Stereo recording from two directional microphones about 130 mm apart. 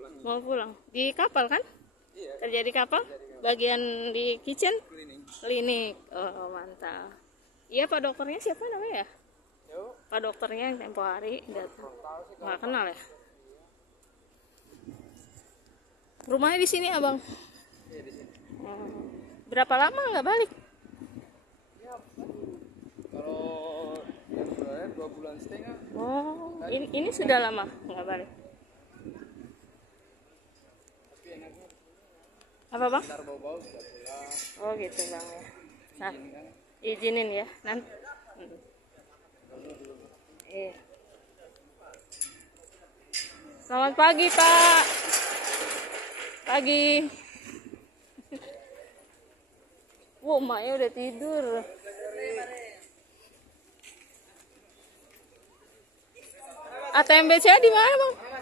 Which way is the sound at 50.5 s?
30° left (ahead or behind).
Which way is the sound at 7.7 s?
90° left.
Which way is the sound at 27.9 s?
40° left (ahead or behind).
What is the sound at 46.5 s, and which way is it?
A woman's voice, 40° left (ahead or behind).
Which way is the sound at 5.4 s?
65° left (ahead or behind).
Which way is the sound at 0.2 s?
90° left.